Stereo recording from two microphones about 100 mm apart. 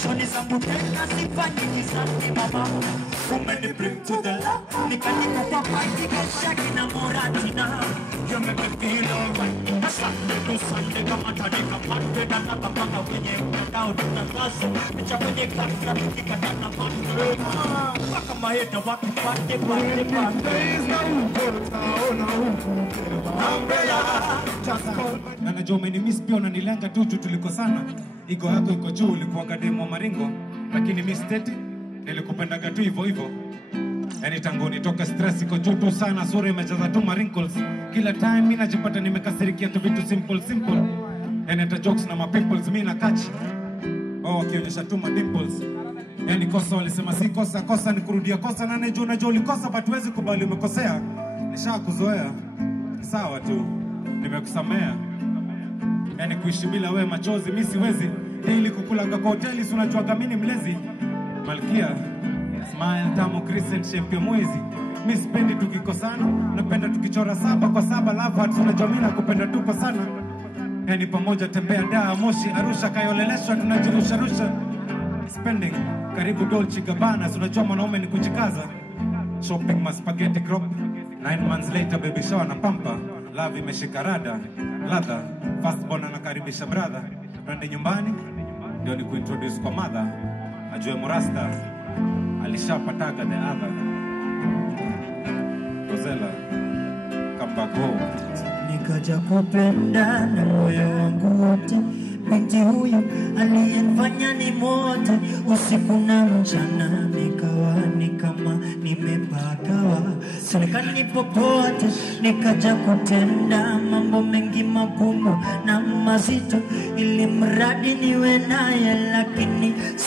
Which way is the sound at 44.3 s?
35° right (ahead or behind).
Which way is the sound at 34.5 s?
Centre (ahead or behind).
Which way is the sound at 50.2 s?
40° right (ahead or behind).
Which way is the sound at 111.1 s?
15° right (ahead or behind).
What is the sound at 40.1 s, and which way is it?
Speech, 10° left (ahead or behind).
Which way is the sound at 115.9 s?
15° right (ahead or behind).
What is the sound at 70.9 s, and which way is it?
A man's voice, 15° right (ahead or behind).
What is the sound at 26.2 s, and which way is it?
Speech, 50° left (ahead or behind).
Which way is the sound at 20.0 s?
20° left (ahead or behind).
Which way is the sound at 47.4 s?
30° right (ahead or behind).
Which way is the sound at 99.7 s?
15° right (ahead or behind).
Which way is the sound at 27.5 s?
15° left (ahead or behind).